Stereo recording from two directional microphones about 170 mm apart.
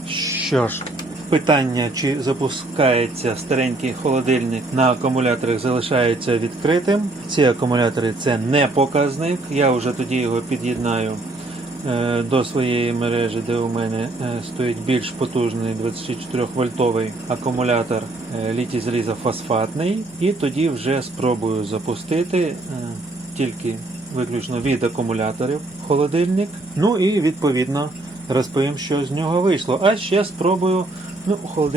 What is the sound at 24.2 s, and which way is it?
Speech, 40° right (ahead or behind).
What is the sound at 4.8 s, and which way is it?
A man's voice, 40° right (ahead or behind).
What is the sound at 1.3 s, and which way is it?
Speech, 25° right (ahead or behind).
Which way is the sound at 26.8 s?
20° right (ahead or behind).